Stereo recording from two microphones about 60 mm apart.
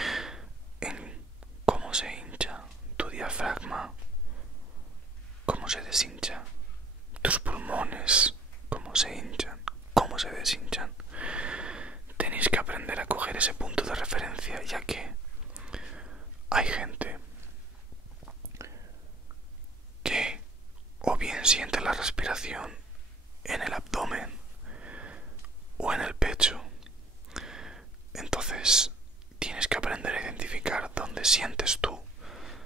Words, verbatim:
en cómo se hincha tu diafragma, cómo se deshincha tus pulmones, cómo se hinchan, cómo se deshinchan. Tenéis que aprender a coger ese punto de referencia, ya que hay gente que o bien siente la respiración en el abdomen o en el pecho. Entonces tienes que aprender a identificar dónde sientes tú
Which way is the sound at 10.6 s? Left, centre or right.
Centre.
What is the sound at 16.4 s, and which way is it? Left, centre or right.
Whispering, centre.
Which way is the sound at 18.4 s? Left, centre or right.
Right.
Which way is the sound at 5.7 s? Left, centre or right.
Centre.